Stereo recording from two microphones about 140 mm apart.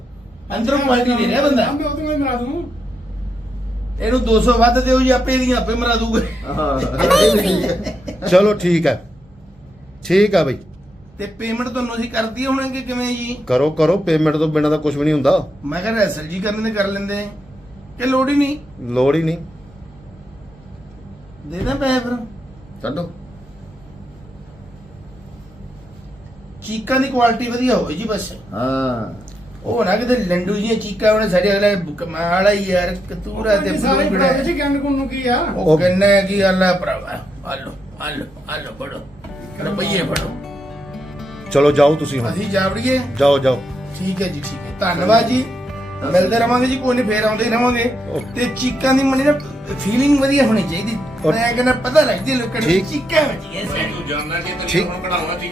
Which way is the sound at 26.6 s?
15° right (ahead or behind).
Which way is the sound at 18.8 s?
5° left (ahead or behind).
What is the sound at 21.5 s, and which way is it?
Speech, 5° right (ahead or behind).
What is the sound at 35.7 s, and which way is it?
Speech, 5° right (ahead or behind).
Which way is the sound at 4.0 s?
5° right (ahead or behind).